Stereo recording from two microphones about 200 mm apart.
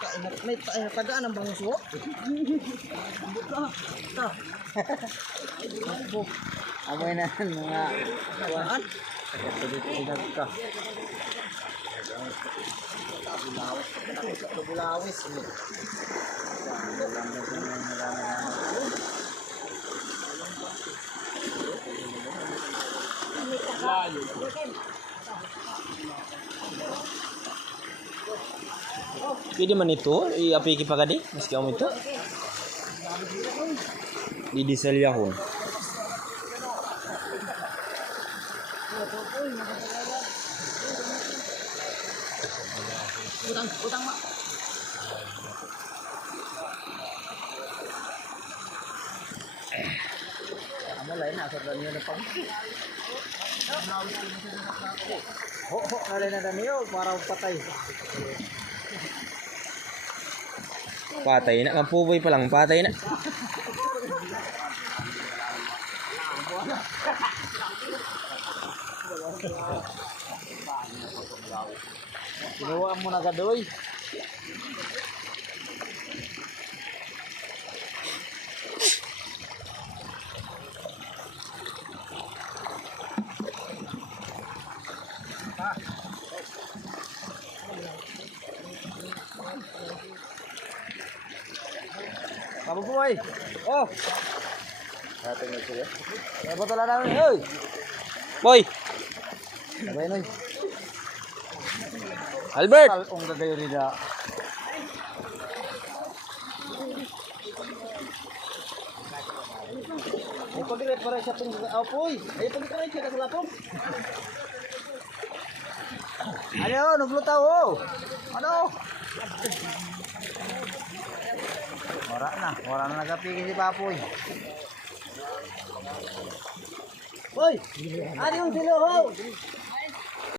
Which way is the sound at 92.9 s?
20° left (ahead or behind).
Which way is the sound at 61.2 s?
60° right (ahead or behind).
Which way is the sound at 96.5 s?
5° left (ahead or behind).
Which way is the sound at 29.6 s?
30° right (ahead or behind).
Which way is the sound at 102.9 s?
Centre (ahead or behind).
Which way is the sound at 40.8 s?
20° right (ahead or behind).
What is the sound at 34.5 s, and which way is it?
Speech, 40° right (ahead or behind).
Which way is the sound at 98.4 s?
30° right (ahead or behind).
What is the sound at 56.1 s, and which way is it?
Speech, centre (ahead or behind).